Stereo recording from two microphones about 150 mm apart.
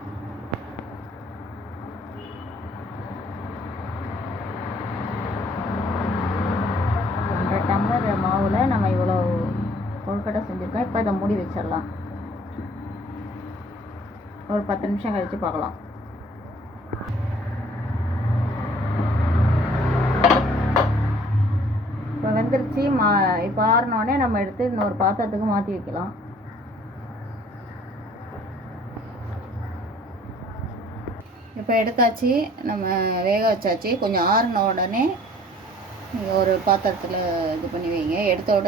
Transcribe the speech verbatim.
ரெண்டரை டம்ளர் மாவில் நம்ம இவ்வளோ கொழுக்கட்டை செஞ்சுருக்கோம். இப்போ இதை மூடி வச்சிடலாம். ஒரு பத்து நிமிஷம் கழித்து பார்க்கலாம். இப்போ வெந்துருச்சு. மா இப்போ ஆறினோடனே நம்ம எடுத்து இன்னொரு பாத்திரத்துக்கு மாற்றி வைக்கலாம். இப்போ எடுத்தாச்சு, நம்ம வேக வச்சாச்சு. கொஞ்சம் ஆறின உடனே ஒரு பாத்திரத்தில் இது பண்ணி வைங்க. எடுத்த உடனே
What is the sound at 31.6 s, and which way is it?
A woman's voice, 75° right (ahead or behind).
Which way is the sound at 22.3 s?
90° right.